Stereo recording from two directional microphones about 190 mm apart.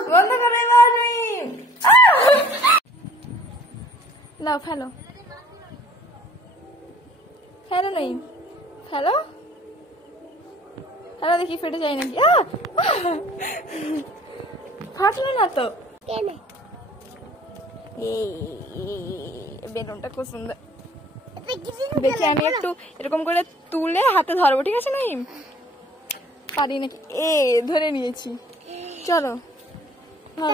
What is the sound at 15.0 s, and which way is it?
Speech, 20° left (ahead or behind).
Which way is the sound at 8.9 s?
25° left (ahead or behind).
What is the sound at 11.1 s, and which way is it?
A woman's voice, 25° left (ahead or behind).